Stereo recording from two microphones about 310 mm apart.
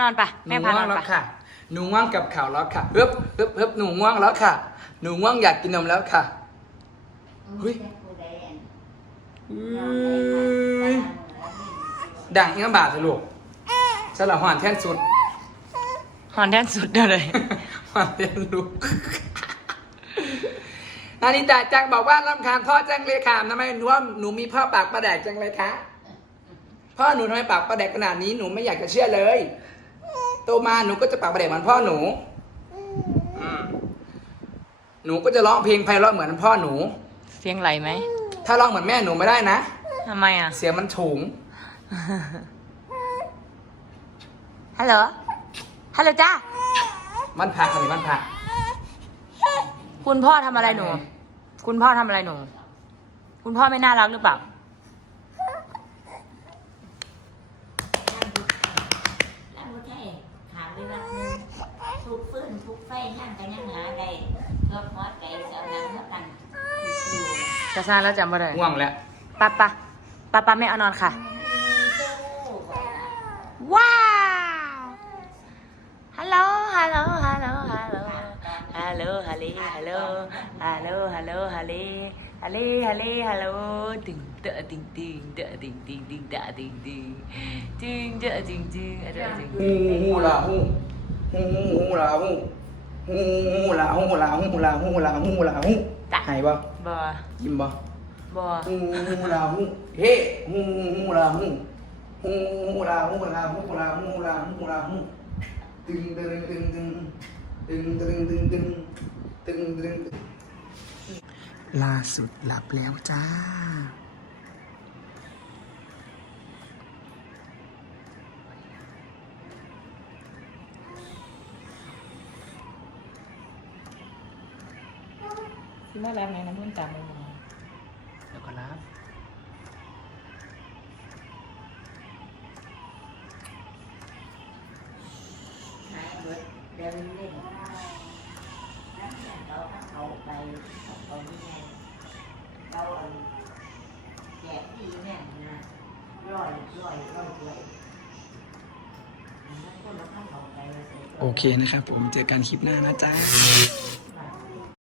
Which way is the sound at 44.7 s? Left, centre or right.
Centre.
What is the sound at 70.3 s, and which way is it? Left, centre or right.
Cat, centre.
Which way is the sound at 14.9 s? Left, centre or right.
Centre.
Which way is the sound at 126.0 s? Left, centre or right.
Centre.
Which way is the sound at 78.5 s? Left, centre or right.
Centre.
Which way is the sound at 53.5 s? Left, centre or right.
Centre.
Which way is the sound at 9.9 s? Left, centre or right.
Centre.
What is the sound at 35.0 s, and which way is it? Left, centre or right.
Speech, centre.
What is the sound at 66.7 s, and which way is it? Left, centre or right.
Baby cry, centre.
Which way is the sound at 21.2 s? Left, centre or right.
Centre.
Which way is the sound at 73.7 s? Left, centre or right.
Centre.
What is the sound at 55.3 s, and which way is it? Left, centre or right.
Baby cry, centre.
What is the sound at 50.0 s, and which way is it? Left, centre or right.
A woman's voice, centre.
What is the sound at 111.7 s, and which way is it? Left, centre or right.
Speech, centre.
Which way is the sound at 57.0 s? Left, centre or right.
Centre.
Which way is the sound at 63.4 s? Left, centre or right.
Centre.